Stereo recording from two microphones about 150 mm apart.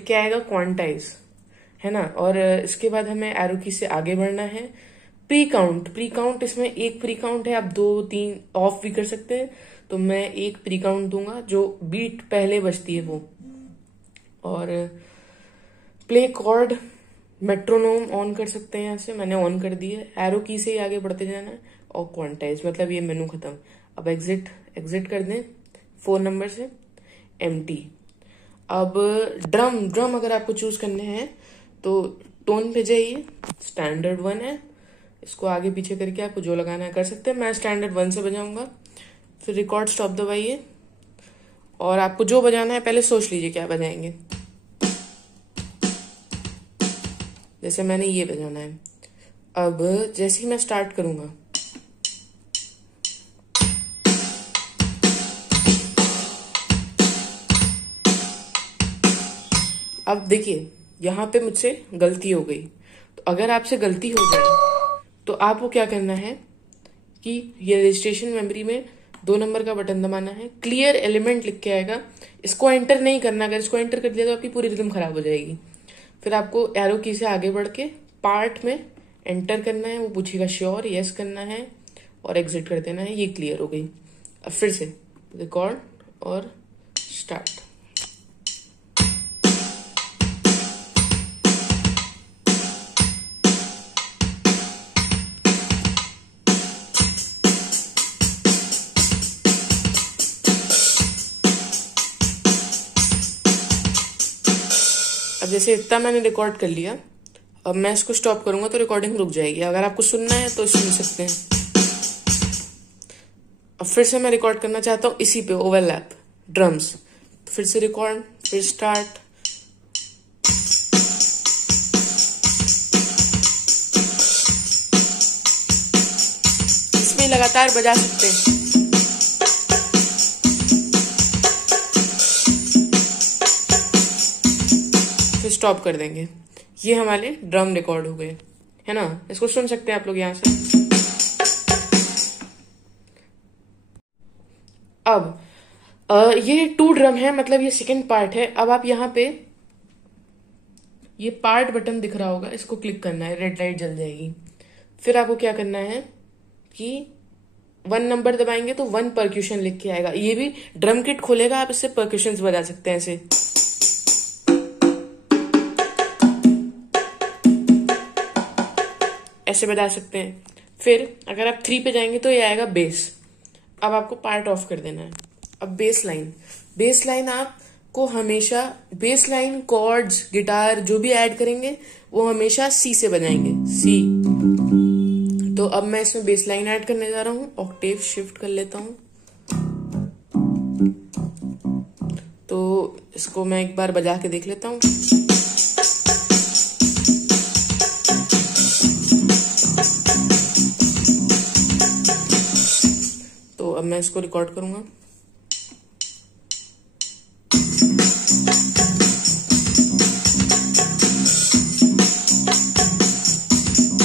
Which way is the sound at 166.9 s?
5° left (ahead or behind).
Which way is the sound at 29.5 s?
10° left (ahead or behind).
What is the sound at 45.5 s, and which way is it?
Music, 35° left (ahead or behind).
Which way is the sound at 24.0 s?
10° right (ahead or behind).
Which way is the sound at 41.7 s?
5° left (ahead or behind).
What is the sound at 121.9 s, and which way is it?
Music, centre (ahead or behind).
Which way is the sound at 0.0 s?
5° right (ahead or behind).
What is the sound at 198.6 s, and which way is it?
Music, 45° left (ahead or behind).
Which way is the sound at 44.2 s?
30° left (ahead or behind).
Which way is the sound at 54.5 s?
30° left (ahead or behind).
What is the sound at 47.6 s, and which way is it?
Speech, centre (ahead or behind).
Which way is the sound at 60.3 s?
Centre (ahead or behind).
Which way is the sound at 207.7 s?
25° left (ahead or behind).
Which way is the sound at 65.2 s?
Centre (ahead or behind).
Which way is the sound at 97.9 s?
25° left (ahead or behind).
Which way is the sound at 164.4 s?
5° left (ahead or behind).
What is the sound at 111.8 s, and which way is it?
Music, 50° left (ahead or behind).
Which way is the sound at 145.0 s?
5° right (ahead or behind).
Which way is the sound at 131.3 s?
5° left (ahead or behind).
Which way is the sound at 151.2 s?
Centre (ahead or behind).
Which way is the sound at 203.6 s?
5° left (ahead or behind).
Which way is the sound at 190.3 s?
10° left (ahead or behind).